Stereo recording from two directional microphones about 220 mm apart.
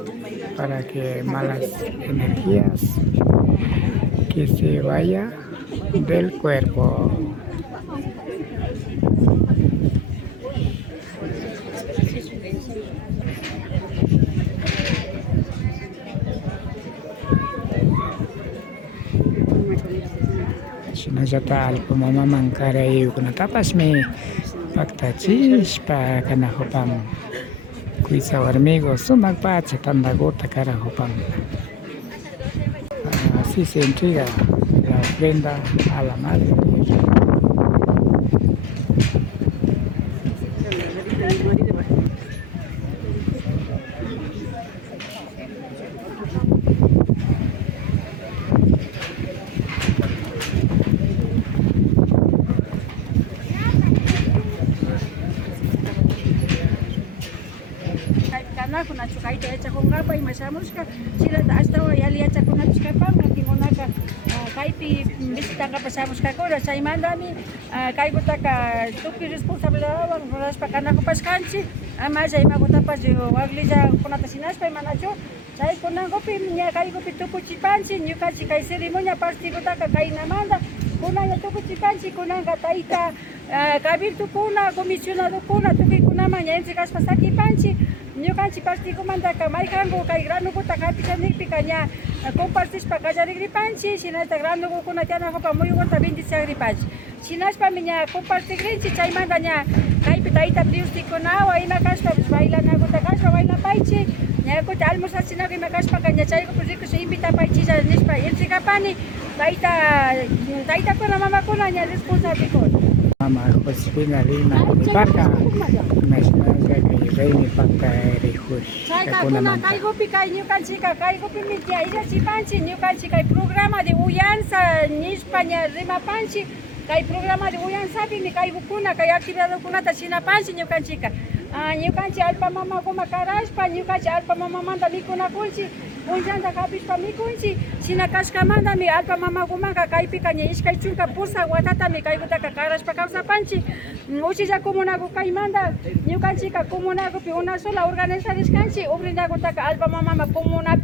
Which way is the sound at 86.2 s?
10° right (ahead or behind).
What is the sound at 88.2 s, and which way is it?
Speech, 5° right (ahead or behind).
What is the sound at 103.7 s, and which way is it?
Speech, 5° right (ahead or behind).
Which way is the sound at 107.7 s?
5° right (ahead or behind).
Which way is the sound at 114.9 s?
10° left (ahead or behind).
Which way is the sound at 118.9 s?
20° right (ahead or behind).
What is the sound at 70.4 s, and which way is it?
Speech, 5° right (ahead or behind).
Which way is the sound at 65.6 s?
5° right (ahead or behind).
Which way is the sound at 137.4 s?
10° right (ahead or behind).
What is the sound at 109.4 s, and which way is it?
Speech, 5° right (ahead or behind).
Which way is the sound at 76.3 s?
5° right (ahead or behind).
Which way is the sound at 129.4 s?
5° right (ahead or behind).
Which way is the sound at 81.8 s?
5° right (ahead or behind).